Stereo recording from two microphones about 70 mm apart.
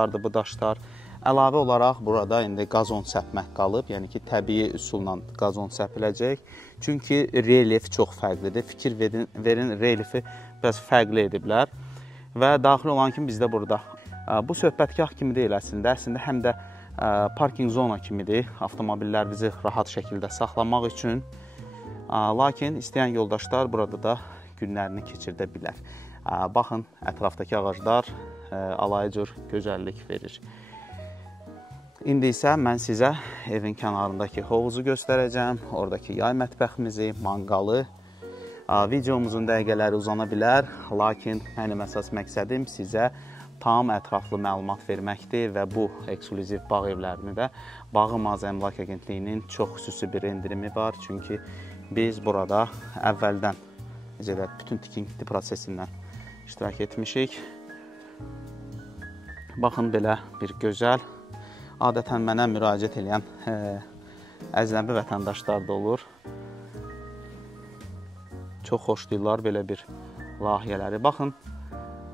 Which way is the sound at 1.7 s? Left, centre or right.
Left.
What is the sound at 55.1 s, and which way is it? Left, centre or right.
Speech, left.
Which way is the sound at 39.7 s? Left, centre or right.
Left.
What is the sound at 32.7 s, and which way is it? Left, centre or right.
Speech, centre.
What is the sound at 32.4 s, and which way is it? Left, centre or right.
Speech, left.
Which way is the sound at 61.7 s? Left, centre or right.
Left.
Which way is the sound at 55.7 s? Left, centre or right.
Left.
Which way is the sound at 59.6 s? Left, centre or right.
Centre.